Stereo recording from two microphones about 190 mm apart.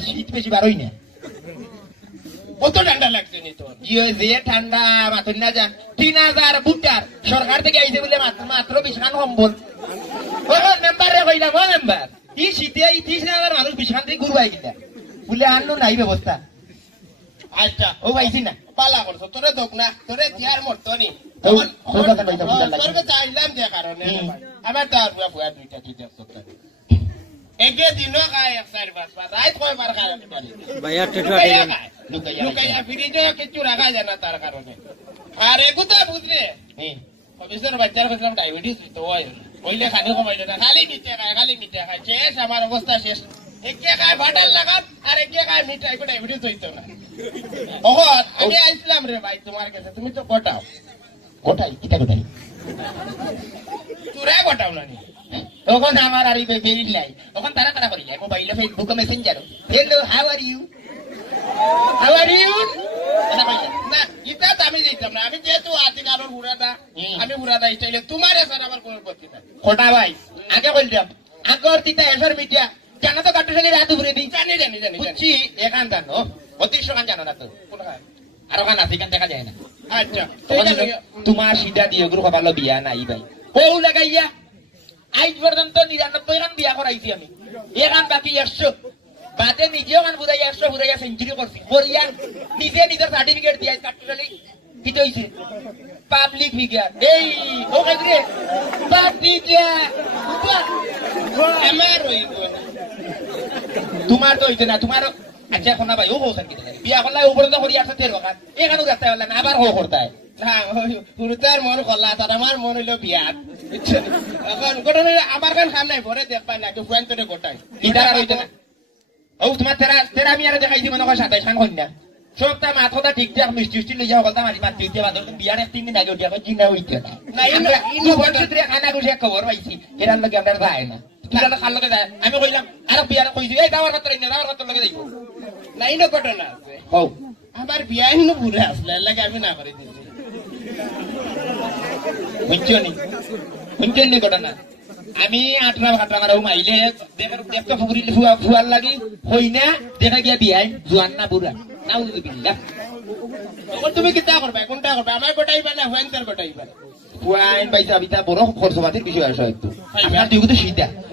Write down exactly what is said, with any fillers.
শীত বেশি বারোই না কত ঠান্ডা লাগছে নি তোর যে ঠান্ডা মাথুর না যান তিন হাজার বুটার সরকার থেকে আইছে বলে মাত্র মাত্র বিছান কম্বল মেম্বার রে কইলাম ও মেম্বার এই শীতে এই তিন হাজার মানুষ বিছান থেকে ঘুরবাই গিলা বলে আনলো নাই ব্যবস্থা আচ্ছা ও ভাইছি না পালা করছো তোরে দোক না তোরে তিয়ার মরতো নি তোরকে চাইলাম যে কারণে আবার তার বুয়া বুয়া দুইটা কি দেখছো একে দিনও খায় এক চার পাঁচ পাঁচ রাত কয়বার খায় ভাইয়া লুকাইয়া ফ্রিজে কিছু রাখা যায় না তার কারণে আর এগুতা বুঝলে অফিসের বাচ্চার কাছে ডায়াবেটিস তো হয় কইলে খানি কমাইলে না খালি মিঠে খায় খালি মিঠে খায় শেষ আমার অবস্থা শেষ একে খায় ভাটাল লাগাত আর একে খায় মিঠাই করে ডায়াবেটিস হইতো না ওহ আমি আইছিলাম রে ভাই তোমার কাছে তুমি তো গোটাও গোটাই কিটা গোটাই তুরা গোটাও না তখন আমার আর বেরিল নাই তখন তারা তারা করি মোবাইলে Facebook Messenger hello how are you how are you না এটা তো আমি দিতাম না আমি যেহেতু আছি কারোর বুড়াদা আমি বুড়াদা স্টাইলে তোমার স্যার আমার কোন করতে না খোটা ভাই আগে বলতাম আগর তিতা এসর মিডিয়া জানা তো কাটুশালি রাত উপরে দিই জানি জানি জানি বুঝছি এখান জানো অতিশ খান জানো না তো আর ওখান আছে এখান দেখা যায় না আচ্ছা তোমার সিধা দিয়ে গুরু কপালো বিয়া নাই ভাই ও লাগাইয়া আজ পর্যন্ত নিরানব্বই রান বিয়া করাইছি আমি এখান বাকি একশো বাদে নিজেও গান বুঝাই একশো বুঝাইয়া সেঞ্চুরি করছি বলিয়ান নিজে নিজের সার্টিফিকেট দিয়ে কাটুশালি কি হয়েছে পাবলিক ফিগার এই ওকে রে আমার তোমার তো হইছে না তোমার আচ্ছা শোনা ভাই ও হোসেন কি বিয়া করলে উপরে তো করি আসতে রকাত এখানেও রাস্তা হল না আবার হো করতে না গুরুতার মন কলা তার আমার মন হইল বিয়াত এখন ঘটনা আমার কান খাম নাই ভরে দেখ পাই না একটু ফ্রেন্ড তোরে গোটাই ইদার আর হইছে না ও তোমার তেরা তেরা আমি আর দেখাইছি মনে কর সাতাইশ খান কন্যা সবটা মাথাটা ঠিকঠাক মিষ্টি মিষ্টি লই যাও কথা মারি মার দিতে বাদল বিয়ার তিন দিন আগে উঠিয়া জিনা হইতে না না ইনু বন্ধুরে খানা গুছিয়া খবর পাইছি এরার লগে আমরা যায় না কিরা খাল লগে যায় আমি কইলাম আর বিয়ার কইছি এই দাওয়ার খাতরে না দাওয়ার খাতরে লগে যাইব না ইনো ঘটনা আছে ও আমার বিয়া ইনো পুরা আসলে লাগে আমি না করে দিছি বুঝছনি বুঝছনি ঘটনা আমি আটরা ভাটা মারাও মাইলে দেখার দেখতে ফুরি ফুয়া ফুয়ার লাগি হই না দেখা গিয়া বিয়াই জোয়ান না বুড়া নাউযুবিল্লাহ তখন তুমি কিতা করবে কোনটা করবে আমায় গোটাইবা না হোয়েন্টার গোটাইবা ফুয়াইন পয়সা বিতা বড় খরচ পাতির বিষয় আছে একটু আপনার তুই তো সিধা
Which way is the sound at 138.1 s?
30° right (ahead or behind).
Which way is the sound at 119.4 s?
25° right (ahead or behind).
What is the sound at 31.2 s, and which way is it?
A man's voice, 35° right (ahead or behind).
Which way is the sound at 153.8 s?
30° right (ahead or behind).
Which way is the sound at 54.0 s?
30° right (ahead or behind).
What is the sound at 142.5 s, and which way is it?
A man's voice, 30° right (ahead or behind).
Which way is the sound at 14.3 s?
20° right (ahead or behind).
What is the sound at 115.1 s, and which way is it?
A man's voice, 25° right (ahead or behind).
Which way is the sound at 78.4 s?
30° right (ahead or behind).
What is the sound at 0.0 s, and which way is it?
Speech, 25° right (ahead or behind).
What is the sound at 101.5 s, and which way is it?
A man's voice, 30° right (ahead or behind).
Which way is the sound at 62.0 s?
30° right (ahead or behind).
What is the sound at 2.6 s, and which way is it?
Speech, 25° right (ahead or behind).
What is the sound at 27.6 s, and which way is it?
A man's voice, 35° right (ahead or behind).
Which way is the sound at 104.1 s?
25° right (ahead or behind).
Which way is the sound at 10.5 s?
20° right (ahead or behind).